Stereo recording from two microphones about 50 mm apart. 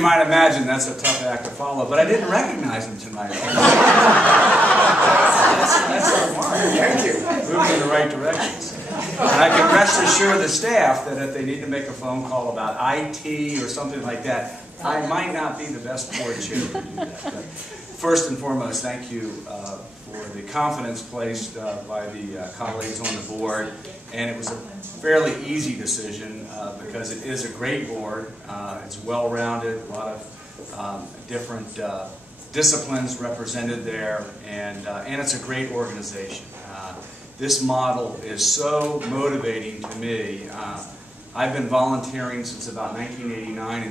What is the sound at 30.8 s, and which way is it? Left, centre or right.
A man's voice, centre.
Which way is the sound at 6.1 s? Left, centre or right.
Centre.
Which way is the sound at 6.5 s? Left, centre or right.
Right.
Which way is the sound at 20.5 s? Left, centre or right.
Centre.